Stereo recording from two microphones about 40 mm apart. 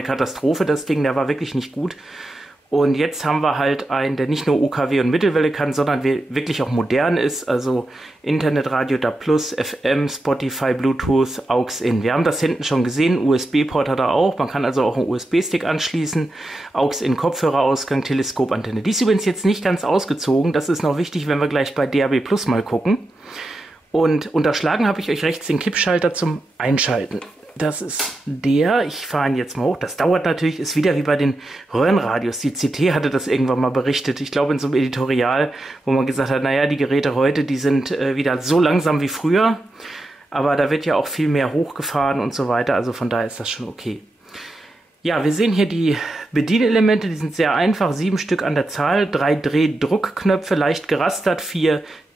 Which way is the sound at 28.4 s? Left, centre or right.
Centre.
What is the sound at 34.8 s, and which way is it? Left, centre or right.
Speech, centre.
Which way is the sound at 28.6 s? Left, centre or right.
Centre.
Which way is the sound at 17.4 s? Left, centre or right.
Centre.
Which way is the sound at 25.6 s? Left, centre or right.
Right.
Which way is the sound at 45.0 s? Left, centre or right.
Centre.